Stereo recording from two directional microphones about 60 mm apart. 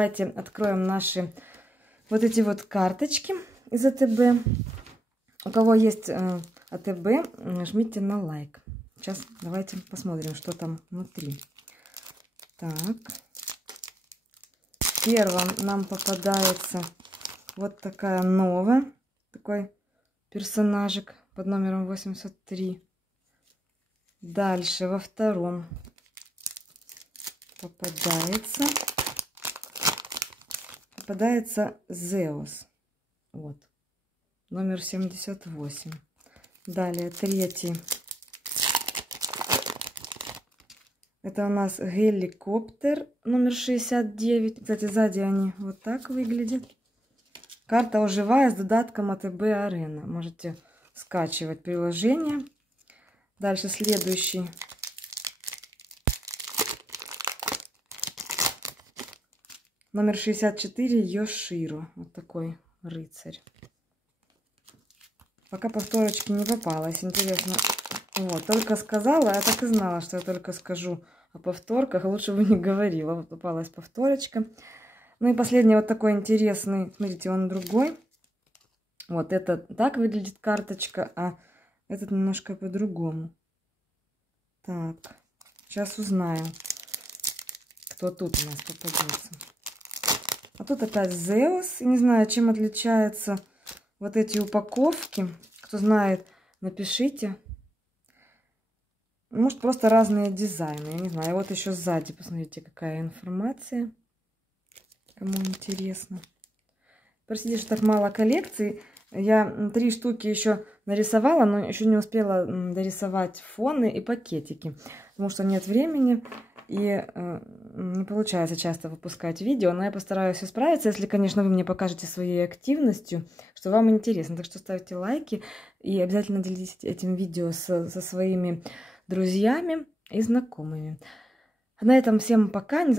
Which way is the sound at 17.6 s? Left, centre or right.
Right.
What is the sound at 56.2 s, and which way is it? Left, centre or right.
Crumpling, right.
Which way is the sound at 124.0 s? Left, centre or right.
Centre.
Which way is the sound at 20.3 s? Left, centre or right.
Centre.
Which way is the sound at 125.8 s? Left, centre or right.
Right.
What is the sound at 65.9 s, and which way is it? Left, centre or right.
Speech, right.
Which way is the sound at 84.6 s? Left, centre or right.
Right.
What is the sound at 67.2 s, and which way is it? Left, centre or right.
Speech, right.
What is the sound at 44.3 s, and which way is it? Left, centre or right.
Speech, centre.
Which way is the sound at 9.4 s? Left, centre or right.
Right.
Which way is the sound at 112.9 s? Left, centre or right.
Left.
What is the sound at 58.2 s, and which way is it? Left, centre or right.
Scissors, right.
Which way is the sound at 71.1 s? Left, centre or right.
Centre.